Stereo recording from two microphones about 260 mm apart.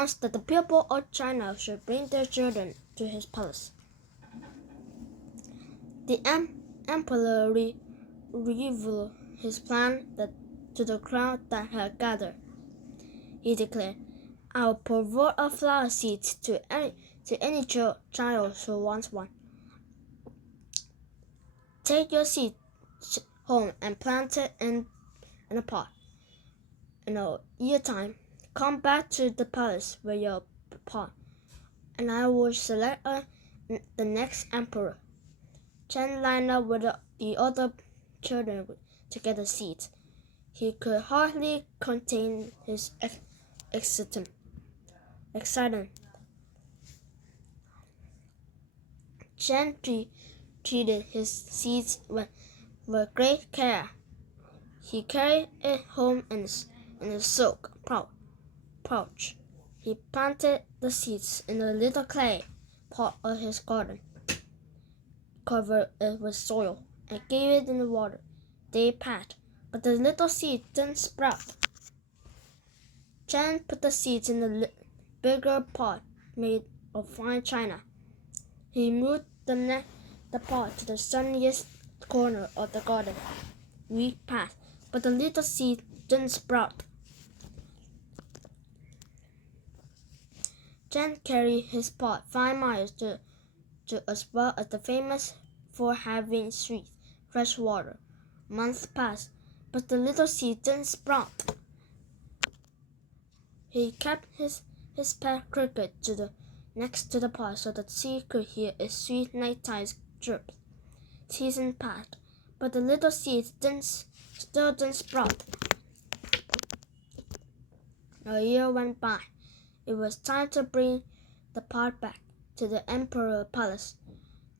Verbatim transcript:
asked the people of China should bring their children to his palace. The emperor re revealed his plan that, to the crowd that had gathered. He declared, "I will provide a flower seed to any, to any ch child who wants one. Take your seed home and plant it in, in a pot. In a year's time, come back to the palace with your pot, and I will select a, the next emperor." Chen lined up with the, the other children to get a seat. He could hardly contain his ex excitement. excitement. Chen treated his seeds with, with great care. He carried it home in, in a silk pouch. He planted the seeds in a little clay pot of his garden, covered it with soil, and gave it in the water. They passed, but the little seed didn't sprout. Chen put the seeds in a bigger pot made of fine china. He moved the, the pot to the sunniest corner of the garden. Weeks passed, but the little seed didn't sprout. Chen carried his pot five miles to, to as well as the famous for having sweet, fresh water. Months passed, but the little seed didn't sprout. He kept his, his pet cricket to the, next to the pot so that she could hear its sweet nighttime chirp. Season passed, but the little seed didn't, still didn't sprout. A year went by. It was time to bring the pot back to the emperor's palace.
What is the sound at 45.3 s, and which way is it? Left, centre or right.
A woman's voice, right.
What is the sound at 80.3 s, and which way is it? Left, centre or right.
Speech, right.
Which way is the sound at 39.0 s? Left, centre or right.
Centre.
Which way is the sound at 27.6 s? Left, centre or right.
Centre.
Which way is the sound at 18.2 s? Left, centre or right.
Right.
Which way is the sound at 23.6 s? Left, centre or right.
Centre.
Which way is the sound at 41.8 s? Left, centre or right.
Right.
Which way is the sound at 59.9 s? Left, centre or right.
Centre.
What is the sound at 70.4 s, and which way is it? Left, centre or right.
Speech, right.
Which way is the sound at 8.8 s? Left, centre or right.
Right.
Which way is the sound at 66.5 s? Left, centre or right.
Right.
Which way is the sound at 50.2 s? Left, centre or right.
Right.